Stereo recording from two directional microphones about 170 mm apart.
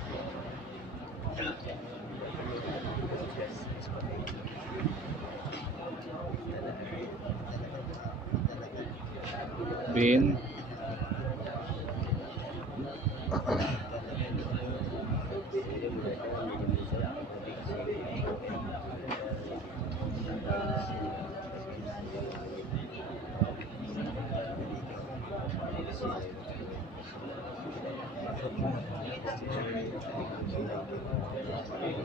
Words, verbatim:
Bin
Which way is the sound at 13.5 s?
Centre (ahead or behind).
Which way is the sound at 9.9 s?
45° right (ahead or behind).